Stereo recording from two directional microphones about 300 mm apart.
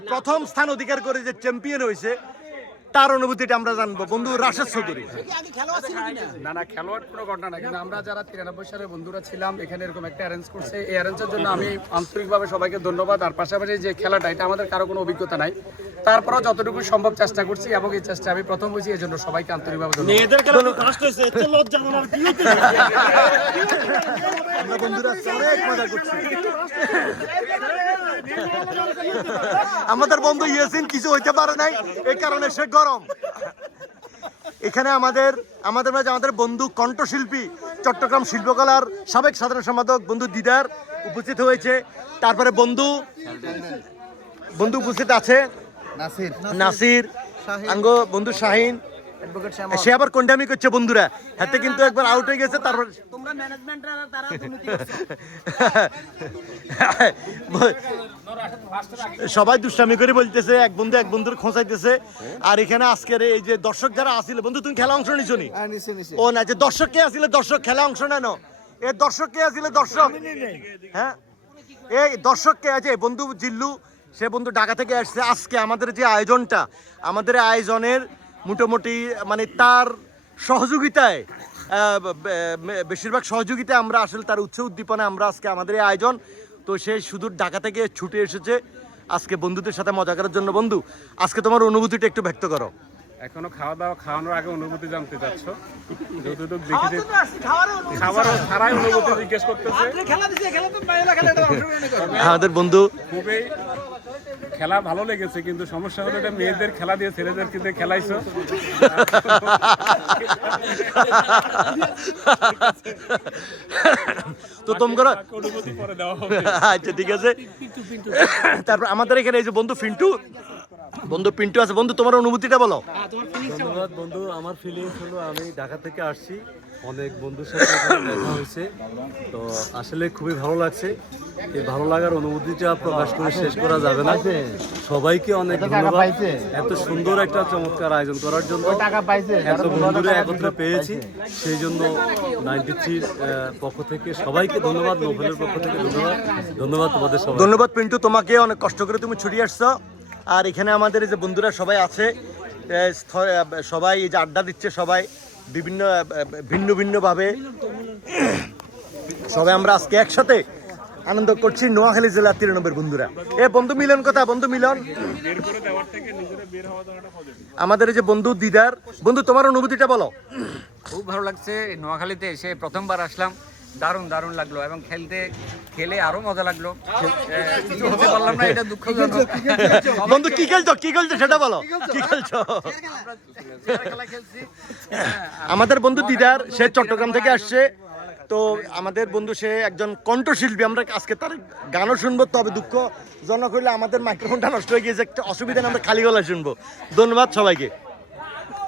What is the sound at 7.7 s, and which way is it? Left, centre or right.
A man's voice, centre.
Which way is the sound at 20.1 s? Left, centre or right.
Centre.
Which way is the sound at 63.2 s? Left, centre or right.
Centre.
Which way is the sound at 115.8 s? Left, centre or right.
Right.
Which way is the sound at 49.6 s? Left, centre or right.
Centre.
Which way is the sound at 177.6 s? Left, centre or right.
Right.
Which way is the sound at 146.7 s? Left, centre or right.
Centre.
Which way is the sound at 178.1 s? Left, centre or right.
Centre.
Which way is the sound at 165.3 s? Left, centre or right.
Left.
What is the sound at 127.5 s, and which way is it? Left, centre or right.
Speech, centre.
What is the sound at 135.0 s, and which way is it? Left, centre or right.
A man's voice, centre.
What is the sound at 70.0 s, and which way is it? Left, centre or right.
Speech, left.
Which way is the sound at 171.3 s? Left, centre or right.
Centre.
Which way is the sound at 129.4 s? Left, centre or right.
Centre.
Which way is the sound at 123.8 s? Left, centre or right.
Centre.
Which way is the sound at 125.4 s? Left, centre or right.
Centre.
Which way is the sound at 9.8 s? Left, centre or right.
Centre.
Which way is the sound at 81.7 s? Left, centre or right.
Centre.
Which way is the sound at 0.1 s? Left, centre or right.
Centre.